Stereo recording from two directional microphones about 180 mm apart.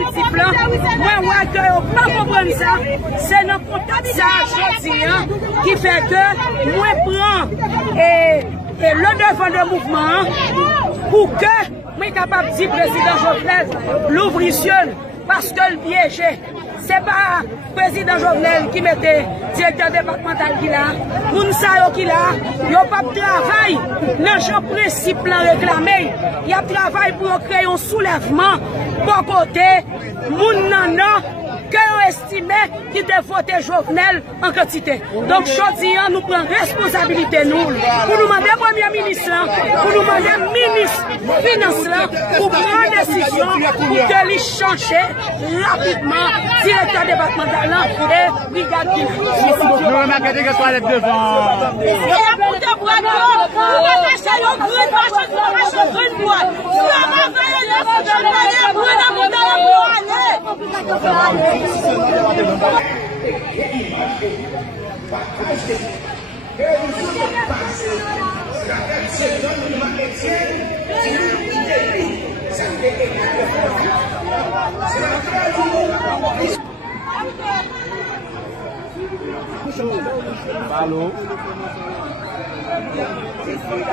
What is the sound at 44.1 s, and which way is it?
A man's voice, centre (ahead or behind).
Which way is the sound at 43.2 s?
55° right (ahead or behind).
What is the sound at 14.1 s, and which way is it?
Speech, centre (ahead or behind).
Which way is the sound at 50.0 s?
5° left (ahead or behind).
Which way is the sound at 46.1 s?
Centre (ahead or behind).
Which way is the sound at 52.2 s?
10° right (ahead or behind).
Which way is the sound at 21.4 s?
5° right (ahead or behind).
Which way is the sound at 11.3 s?
Centre (ahead or behind).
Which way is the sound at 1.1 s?
Centre (ahead or behind).